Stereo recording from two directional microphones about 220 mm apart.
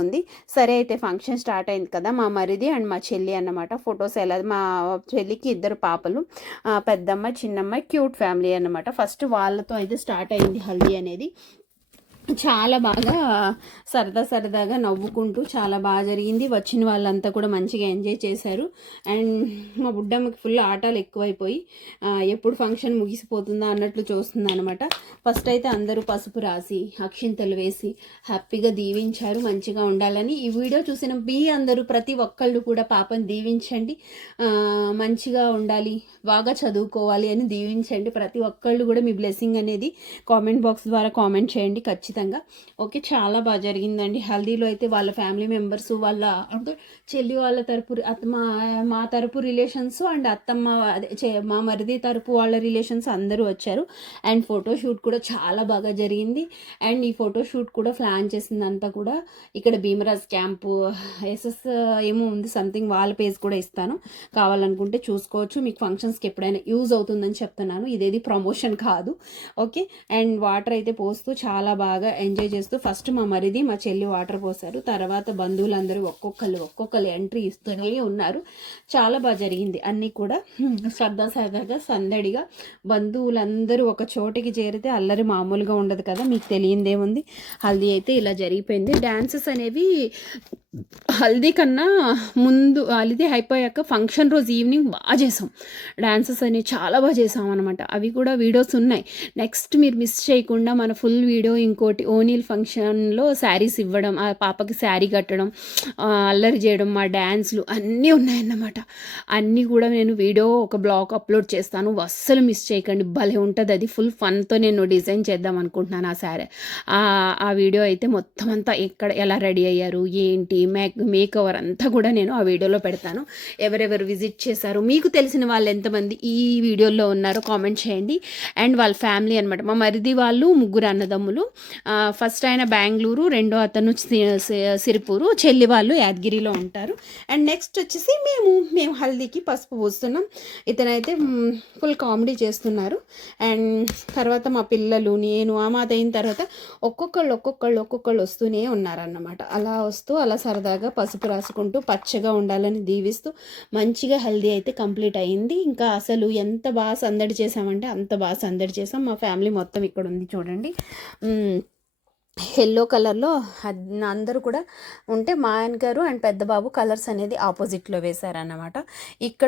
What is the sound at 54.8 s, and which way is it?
Speech, 40° left (ahead or behind).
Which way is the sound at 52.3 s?
40° left (ahead or behind).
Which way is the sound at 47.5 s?
40° right (ahead or behind).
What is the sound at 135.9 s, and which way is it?
Speech, 25° right (ahead or behind).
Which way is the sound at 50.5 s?
40° left (ahead or behind).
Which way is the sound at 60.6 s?
45° left (ahead or behind).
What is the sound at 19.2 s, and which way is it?
Speech, 30° left (ahead or behind).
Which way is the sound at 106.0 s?
10° right (ahead or behind).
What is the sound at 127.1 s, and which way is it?
A woman's voice, centre (ahead or behind).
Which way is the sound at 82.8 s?
40° left (ahead or behind).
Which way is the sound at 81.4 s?
55° left (ahead or behind).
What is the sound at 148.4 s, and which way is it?
Speech, 20° right (ahead or behind).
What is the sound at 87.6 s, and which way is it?
A woman's voice, 15° left (ahead or behind).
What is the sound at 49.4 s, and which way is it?
A woman's voice, 40° right (ahead or behind).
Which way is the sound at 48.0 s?
40° left (ahead or behind).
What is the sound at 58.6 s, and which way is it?
Speech, 40° left (ahead or behind).